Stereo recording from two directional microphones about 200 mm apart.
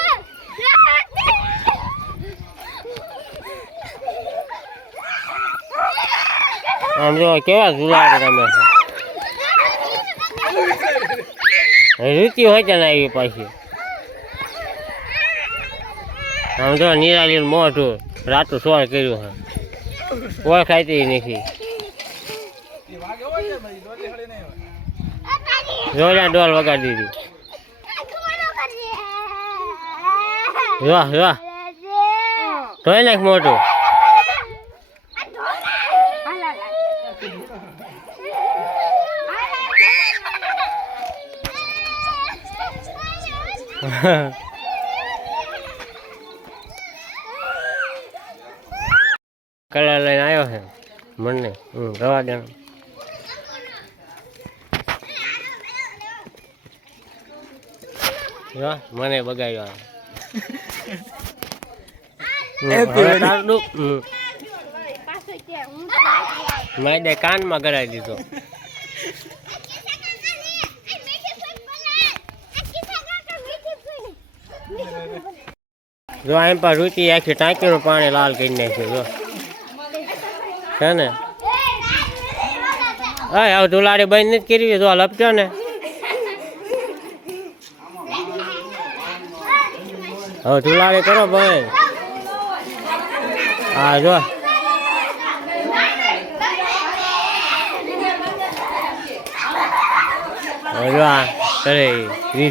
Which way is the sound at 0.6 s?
20° right (ahead or behind).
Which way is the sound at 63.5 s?
35° right (ahead or behind).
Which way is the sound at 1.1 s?
45° right (ahead or behind).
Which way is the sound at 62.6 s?
10° right (ahead or behind).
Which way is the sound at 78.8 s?
5° right (ahead or behind).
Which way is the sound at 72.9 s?
10° left (ahead or behind).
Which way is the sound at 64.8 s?
45° left (ahead or behind).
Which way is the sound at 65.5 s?
15° left (ahead or behind).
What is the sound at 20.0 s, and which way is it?
Run, 60° left (ahead or behind).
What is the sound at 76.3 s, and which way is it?
Speech, 10° right (ahead or behind).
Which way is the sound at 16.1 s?
50° left (ahead or behind).